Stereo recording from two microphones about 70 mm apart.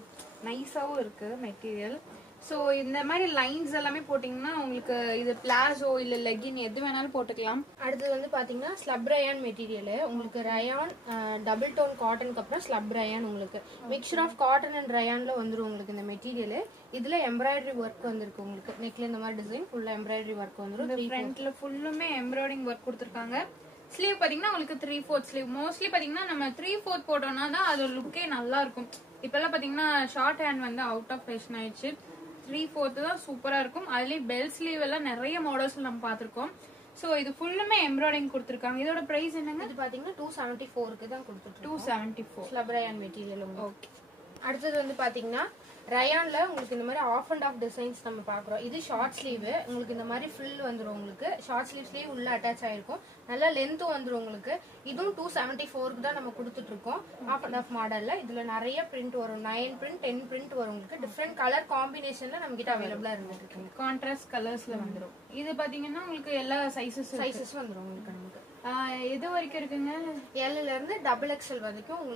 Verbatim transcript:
நைஸாவும் இருக்கு material. So இந்த மாதிரி லைன்ஸ் எல்லாமே போட்டிங்கன்னா உங்களுக்கு இது பிளாசோ இல்லை லெகின் எது வேணாலும் போட்டுக்கலாம். அடுத்தது வந்து பார்த்தீங்கன்னா ஸ்லப் ரயான் மெட்டீரியல். உங்களுக்கு ரயான் டபுள் டோன் காட்டனுக்கு அப்புறம் ஸ்லப் ரயான் உங்களுக்கு மிக்சர் ஆஃப் காட்டன் அண்ட் ரயான்ல வந்துடும் உங்களுக்கு இந்த மெட்டீரியல். இதுல எம்ப்ராய்டரி ஒர்க் வந்திருக்கு உங்களுக்கு. நெக்ல இந்த மாதிரி டிசைன் ஃபுல்லா எம்ப்ராய்டரி ஒர்க் வந்துடும். ஃப்ரண்ட்ல ஃபுல்லுமே எம்ப்ராய்டிங் ஒர்க் கொடுத்துருக்காங்க. ஸ்லீவ் பாத்தீங்கன்னா உங்களுக்கு த்ரீ ஃபோர்த் ஸ்லீவ். மோஸ்ட்லி பாத்தீங்கன்னா நம்ம த்ரீ ஃபோர்த் போட்டோம்னா தான் அது லுக்கே நல்லா இருக்கும். இப்பெல்லாம் பாத்தீங்கன்னா ஷார்ட் ஹேண்ட் வந்து அவுட் ஆஃப் ஃபேஷன் ஆயிடுச்சு. த்ரீ ஃபோர்த் தான் சூப்பரா இருக்கும். அதுலயும் பெல் ஸ்லீவ் எல்லாம் நிறைய மாடல்ஸ் நம்ம பாத்திருக்கோம். சோ இது ஃபுல்லுமே எம்ப்ராய்டிங் கொடுத்துருக்காங்க. இதோட பிரைஸ் என்னங்க? இது பாத்தீங்கன்னா டூ செவன்டி ஃபோருக்கு தான் கொடுத்துருக்கோம். Two seventy four slub rayon material. Okay. அடுத்தது வந்து பாத்தீங்கன்னா ரயான்ல உங்களுக்கு இந்த மாதிரி ஆஃப் அண்ட் ஆஃப் டிசைன்ஸ் நம்ம பாக்குறோம். இது ஷார்ட் ஸ்லீவ். உங்களுக்கு இந்த மாதிரி ஃபில் வந்துடும். உங்களுக்கு ஷார்ட் ஸ்லீவ்ஸ்லயே உள்ள அட்டாச் ஆயிருக்கும். நல்லா லென்த்தும் வந்துடும் உங்களுக்கு. இதுவும் டூ செவன்டி ஃபோருக்கு தான் நம்ம கொடுத்துட்டு இருக்கோம். ஆஃப் அண்ட் ஆஃப் மாடல்ல இதுல நிறைய பிரிண்ட் வரும். நைன் பிரிண்ட் டென் பிரிண்ட் வரும். உங்களுக்கு டிஃப்ரெண்ட் கலர் காம்பினேஷன்ல நம்ம கிட்ட அவைலபிளா இருந்துருக்கு. கான்ட்ராஸ்ட் கலர்ஸ்ல வந்துடும். இது பாத்தீங்கன்னா உங்களுக்கு எல்லா சைசஸ் சைசஸ் வந்துடும் உங்களுக்கு. நமக்கு எது வரைக்கும் இருக்குங்க? எல்ல இருந்து டபுள் எக்ஸ்எல் வரைக்கும்.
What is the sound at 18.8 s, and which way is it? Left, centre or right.
Speech, right.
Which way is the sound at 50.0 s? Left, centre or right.
Right.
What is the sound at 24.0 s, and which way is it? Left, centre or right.
A woman's voice, left.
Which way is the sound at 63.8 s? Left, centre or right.
Left.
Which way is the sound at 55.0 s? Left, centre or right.
Right.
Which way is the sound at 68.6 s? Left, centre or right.
Left.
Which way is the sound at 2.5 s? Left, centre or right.
Left.